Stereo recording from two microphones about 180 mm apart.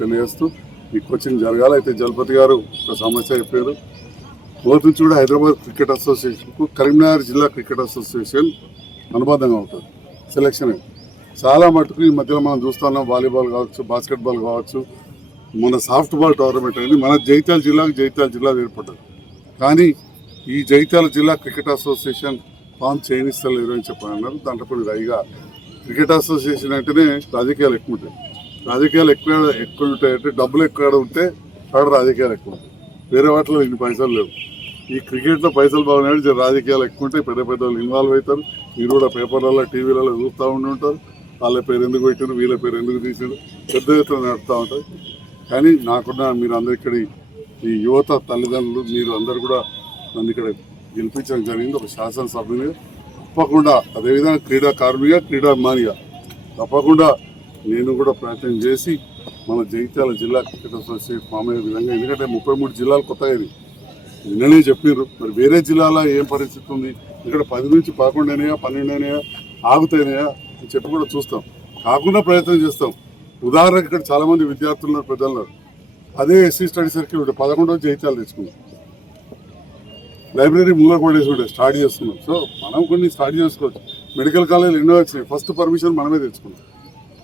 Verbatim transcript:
తెలియజేస్తూ ఈ కోచింగ్ జరగాలి. అయితే జలపతి గారు ఒక సమస్య చెప్పారు. మొదటి నుంచి కూడా హైదరాబాద్ క్రికెట్ అసోసియేషన్కు కరీంనగర్ జిల్లా క్రికెట్ అసోసియేషన్ అనుబంధంగా ఉంటుంది సెలక్షన్. చాలా మటుకు ఈ మధ్యలో మనం చూస్తున్నాం, వాలీబాల్ కావచ్చు, బాస్కెట్బాల్ కావచ్చు, మన సాఫ్ట్ బాల్ టోర్నమెంట్ అనేది మన జగిత్యాల జిల్లాకు జగిత్యాల జిల్లా ఏర్పడ్డది. కానీ ఈ జగిత్యాల జిల్లా క్రికెట్ అసోసియేషన్ ఫామ్ చేయనిస్తలేరు అని చెప్పన్నారు. దాంట్లో కొన్ని రైగా క్రికెట్ అసోసియేషన్ అంటేనే రాజకీయాలు ఎక్కువ ఉంటాయి. రాజకీయాలు ఎక్కువ ఎక్కువ ఉంటాయి అంటే డబ్బులు ఎక్కువ ఉంటే అక్కడ రాజకీయాలు ఎక్కువ ఉంటాయి. వేరే వాటిలో ఇన్ని పైసలు లేవు. ఈ క్రికెట్లో పైసలు బాగున్నాయి, రాజకీయాలు ఎక్కువ ఉంటాయి. పెద్ద పెద్ద వాళ్ళు ఇన్వాల్వ్ అవుతారు. మీరు కూడా పేపర్లలో టీవీలలో చూస్తూ ఉండి ఉంటారు. వాళ్ళ పేరు ఎందుకు పెట్టారు, వీళ్ళ పేరు ఎందుకు తీసారు, పెద్ద ఎత్తున నడుస్తూ ఉంటారు. కానీ నాకున్న మీరు అందరు ఇక్కడ ఈ యువత తల్లిదండ్రులు మీరు అందరు కూడా నన్ను ఇక్కడ గెలిపించడం జరిగింది ఒక శాసనసభ్యునిగా. తప్పకుండా అదేవిధంగా క్రీడాకారునిగా క్రీడాభిమానిగా తప్పకుండా నేను కూడా ప్రయత్నం చేసి మన జగిత్యాల జిల్లా క్రికెట్ అసోసియేషన్ ఫామ్ అయ్యే విధంగా, ఎందుకంటే ముప్పై మూడు జిల్లాలు కొత్తగా ఇది నిన్ననే చెప్పారు. మరి వేరే జిల్లాలో ఏం పరిస్థితి ఉంది, ఇక్కడ పది నుంచి పదకొండు అయినాయా పన్నెండు అయినాయా ఆగుతాయినాయా అని చెప్పి కూడా చూస్తాం. కాకుండా ప్రయత్నం చేస్తాం. ఉదాహరణకు ఇక్కడ చాలామంది విద్యార్థులు ఉన్నారు, పెద్దలు. అదే ఎస్సీ స్టడీ సర్కిల్ ఉంటే పదకొండవ జగిత్యాలు తెచ్చుకున్నాం. లైబ్రరీ మూల పడేసి ఉంటే స్టార్ట్ చేస్తున్నాం. సో మనం కొన్ని స్టార్ట్ చేసుకోవచ్చు. మెడికల్ కాలేజీలు ఎన్నో వచ్చినాయి, ఫస్ట్ పర్మిషన్ మనమే తెచ్చుకున్నాం.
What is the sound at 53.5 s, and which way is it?
Speech, 25° left (ahead or behind).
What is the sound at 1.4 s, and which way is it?
A man's voice, 25° left (ahead or behind).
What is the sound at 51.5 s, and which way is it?
Speech, 25° left (ahead or behind).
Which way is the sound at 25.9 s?
25° left (ahead or behind).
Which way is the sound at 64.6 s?
20° left (ahead or behind).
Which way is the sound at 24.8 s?
15° left (ahead or behind).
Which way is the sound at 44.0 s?
15° left (ahead or behind).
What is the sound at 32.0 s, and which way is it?
Speech, 25° left (ahead or behind).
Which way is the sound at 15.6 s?
20° left (ahead or behind).